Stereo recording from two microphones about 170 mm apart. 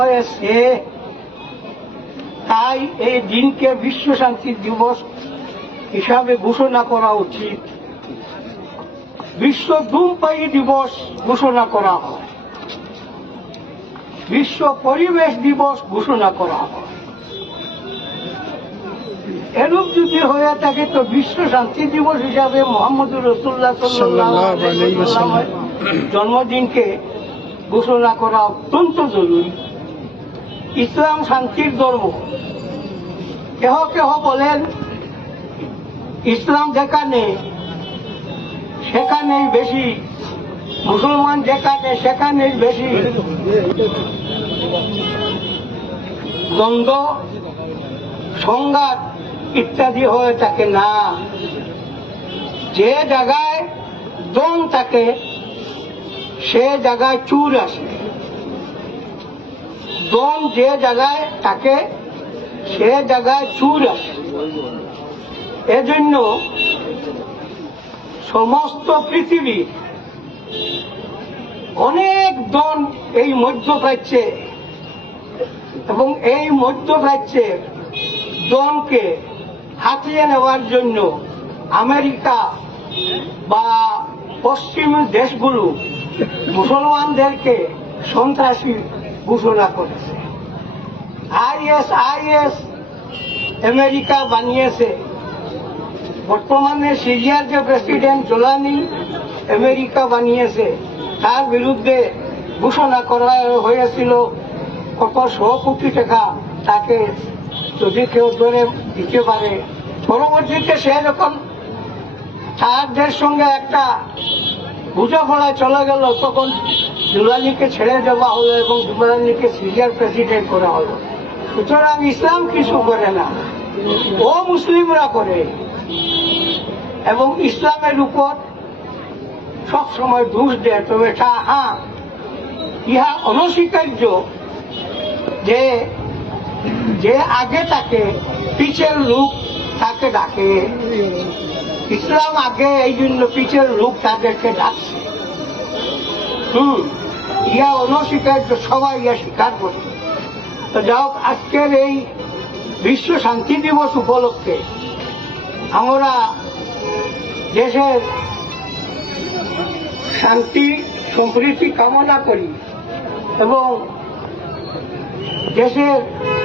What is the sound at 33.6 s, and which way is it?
Speech, centre (ahead or behind).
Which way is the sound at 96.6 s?
Centre (ahead or behind).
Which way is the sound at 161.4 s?
70° right (ahead or behind).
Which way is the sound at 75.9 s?
Centre (ahead or behind).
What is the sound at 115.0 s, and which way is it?
A woman's voice, centre (ahead or behind).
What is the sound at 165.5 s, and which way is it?
A man's voice, centre (ahead or behind).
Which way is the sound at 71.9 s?
Centre (ahead or behind).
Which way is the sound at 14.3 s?
Centre (ahead or behind).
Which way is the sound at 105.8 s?
10° right (ahead or behind).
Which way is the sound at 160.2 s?
90° right.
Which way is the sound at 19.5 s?
Centre (ahead or behind).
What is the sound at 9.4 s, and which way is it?
A man's voice, centre (ahead or behind).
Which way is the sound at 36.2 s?
Centre (ahead or behind).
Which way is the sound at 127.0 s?
Centre (ahead or behind).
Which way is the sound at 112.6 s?
Centre (ahead or behind).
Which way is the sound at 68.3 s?
Centre (ahead or behind).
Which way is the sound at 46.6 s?
Centre (ahead or behind).